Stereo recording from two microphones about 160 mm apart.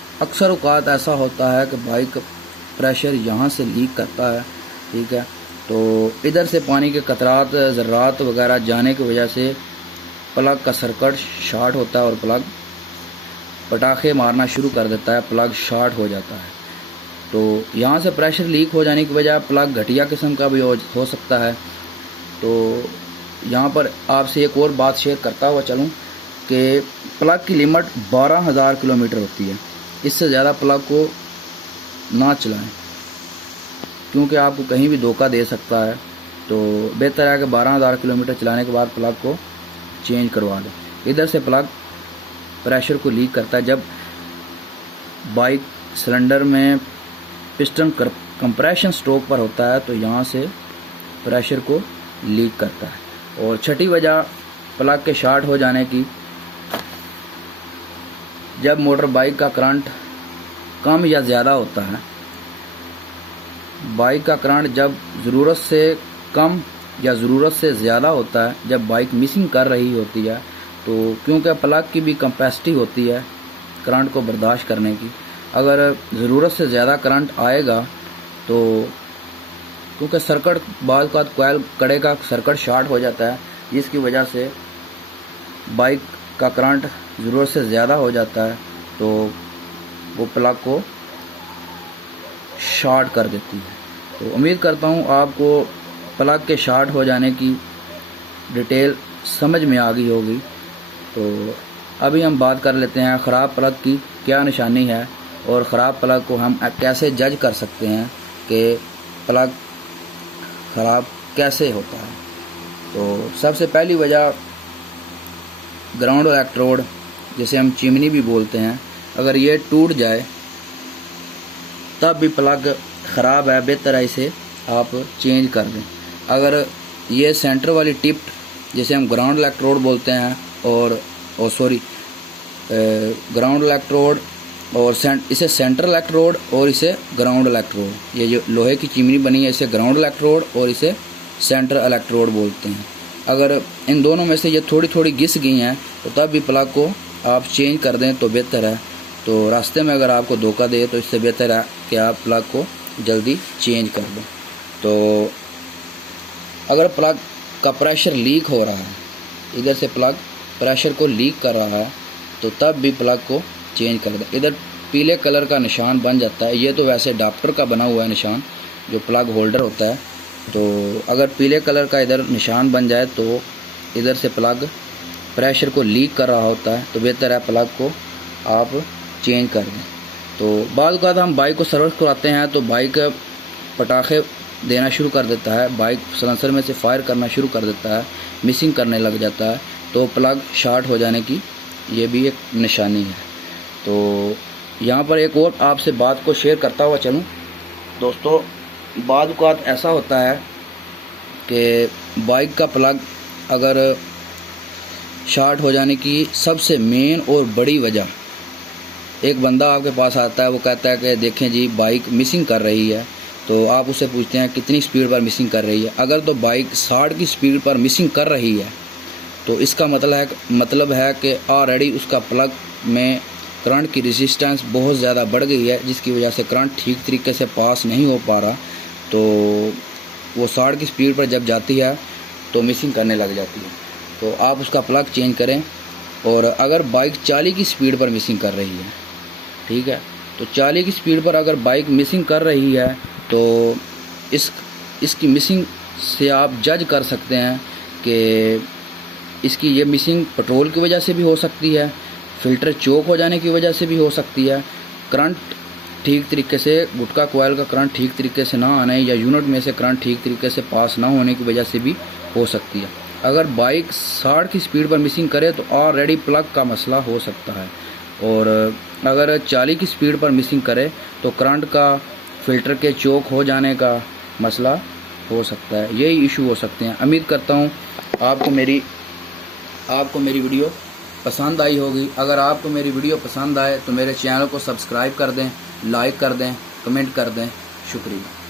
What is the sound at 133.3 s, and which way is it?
Speech, 75° right (ahead or behind).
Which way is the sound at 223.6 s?
70° right (ahead or behind).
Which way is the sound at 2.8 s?
80° right.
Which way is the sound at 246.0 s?
90° right.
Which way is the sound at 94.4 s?
90° right.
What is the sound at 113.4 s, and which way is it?
Speech, 65° right (ahead or behind).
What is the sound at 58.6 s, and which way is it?
Speech, 90° right.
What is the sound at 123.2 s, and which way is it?
Speech, 65° right (ahead or behind).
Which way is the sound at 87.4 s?
90° right.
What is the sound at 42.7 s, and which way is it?
Speech, 90° right.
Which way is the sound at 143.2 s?
75° right (ahead or behind).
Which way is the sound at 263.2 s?
90° right.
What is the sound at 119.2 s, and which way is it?
Speech, 90° right.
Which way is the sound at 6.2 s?
80° right.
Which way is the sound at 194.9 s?
90° right.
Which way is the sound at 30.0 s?
90° right.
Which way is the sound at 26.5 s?
90° right.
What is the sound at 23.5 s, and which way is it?
Speech, 90° right.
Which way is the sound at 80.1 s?
90° right.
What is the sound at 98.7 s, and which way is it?
Speech, 90° right.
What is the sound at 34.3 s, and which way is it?
Speech, 80° right.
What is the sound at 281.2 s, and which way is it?
Speech, 35° right (ahead or behind).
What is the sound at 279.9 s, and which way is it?
Speech, 55° right (ahead or behind).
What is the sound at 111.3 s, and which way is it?
Speech, 70° right (ahead or behind).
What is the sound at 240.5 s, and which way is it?
Speech, 75° right (ahead or behind).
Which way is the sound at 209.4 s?
75° right (ahead or behind).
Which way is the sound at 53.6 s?
90° right.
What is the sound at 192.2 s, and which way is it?
Speech, 80° right.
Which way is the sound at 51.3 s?
90° right.